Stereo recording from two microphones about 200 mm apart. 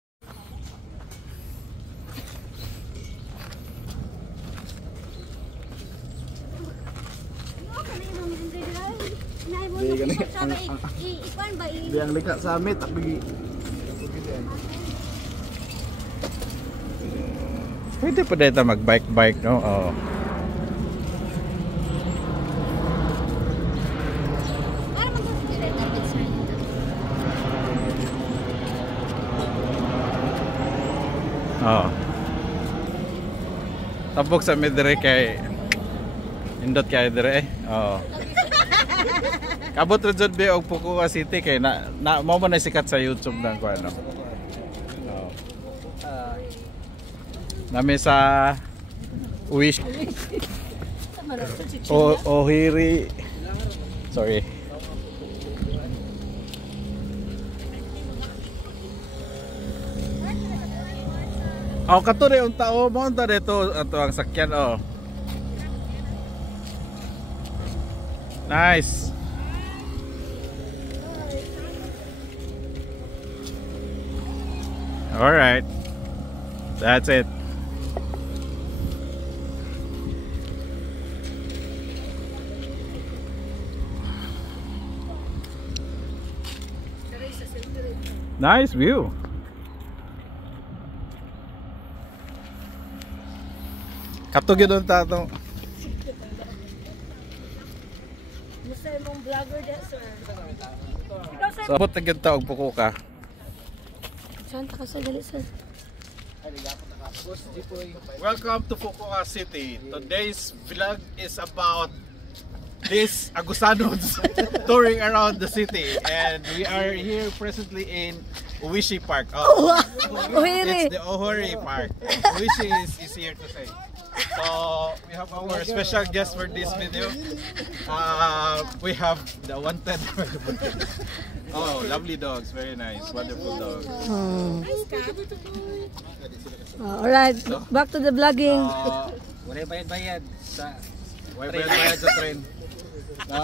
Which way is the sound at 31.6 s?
10° right (ahead or behind).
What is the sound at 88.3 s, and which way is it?
Speech, 15° right (ahead or behind).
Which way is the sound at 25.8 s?
25° right (ahead or behind).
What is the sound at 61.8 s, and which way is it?
Speech, 10° right (ahead or behind).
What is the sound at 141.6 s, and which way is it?
Speech, 75° right (ahead or behind).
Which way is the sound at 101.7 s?
20° right (ahead or behind).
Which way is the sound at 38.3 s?
70° right (ahead or behind).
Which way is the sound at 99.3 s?
35° left (ahead or behind).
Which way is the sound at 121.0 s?
15° right (ahead or behind).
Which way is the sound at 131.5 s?
10° left (ahead or behind).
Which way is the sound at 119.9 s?
20° left (ahead or behind).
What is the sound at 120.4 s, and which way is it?
Speech, centre (ahead or behind).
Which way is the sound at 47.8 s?
Centre (ahead or behind).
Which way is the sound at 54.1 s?
20° right (ahead or behind).